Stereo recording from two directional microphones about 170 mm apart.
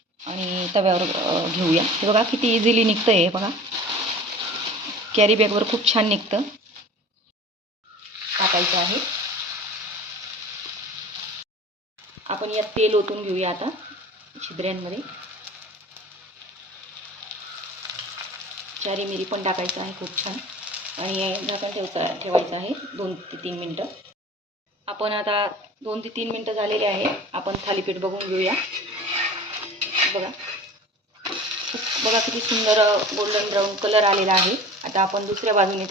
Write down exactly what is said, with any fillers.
आणि तव्यावर घेऊया. हे बघा किती इझिली निघतं आहे बघा. कॅरी बॅगवर खूप छान निघतं. टाकायचं आहे. आपण यात तेल ओतून घेऊया आता छिद्र्यांमध्ये. चारी मिरी पण टाकायचं आहे खूप छान. आणि झाकण ठेवता ठेवायचं आहे दोन ते तीन मिनटं. आपण आता दोन ते तीन मिनटं झालेले आहे. आपण थालीपीठ बघून घेऊया. बघा बघा किती सुंदर गोल्डन ब्राऊन कलर आलेला आहे. आता आपण दुसऱ्या बाजूने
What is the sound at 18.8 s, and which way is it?
Speech, 40° right (ahead or behind).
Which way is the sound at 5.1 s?
40° right (ahead or behind).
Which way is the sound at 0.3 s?
40° right (ahead or behind).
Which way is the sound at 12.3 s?
40° right (ahead or behind).